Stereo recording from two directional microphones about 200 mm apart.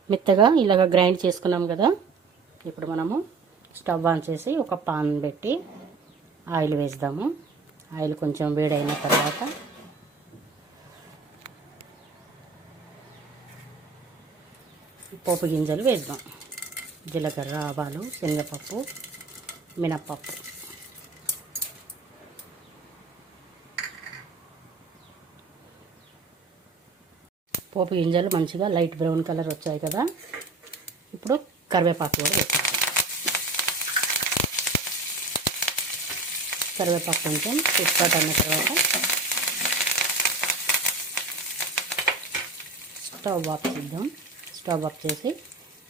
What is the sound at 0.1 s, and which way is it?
A woman's voice, 25° right (ahead or behind).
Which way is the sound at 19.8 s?
10° right (ahead or behind).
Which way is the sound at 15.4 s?
10° right (ahead or behind).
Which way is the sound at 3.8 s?
10° right (ahead or behind).